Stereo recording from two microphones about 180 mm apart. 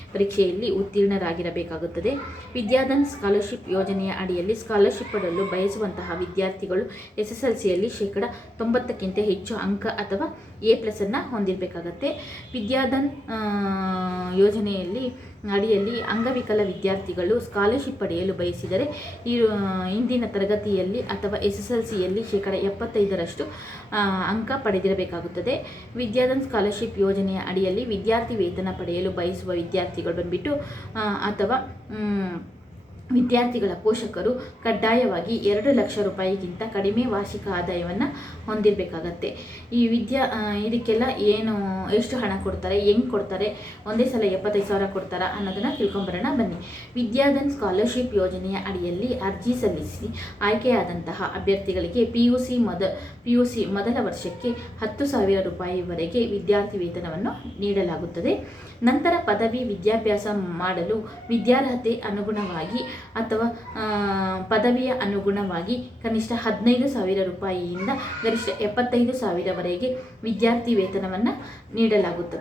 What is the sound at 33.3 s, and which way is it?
A woman's voice, 15° left (ahead or behind).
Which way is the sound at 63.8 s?
20° left (ahead or behind).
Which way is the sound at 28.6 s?
15° left (ahead or behind).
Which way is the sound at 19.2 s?
15° left (ahead or behind).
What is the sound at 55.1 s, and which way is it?
A woman's voice, 15° left (ahead or behind).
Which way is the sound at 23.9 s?
15° left (ahead or behind).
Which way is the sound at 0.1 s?
10° left (ahead or behind).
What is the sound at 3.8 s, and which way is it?
A woman's voice, 15° left (ahead or behind).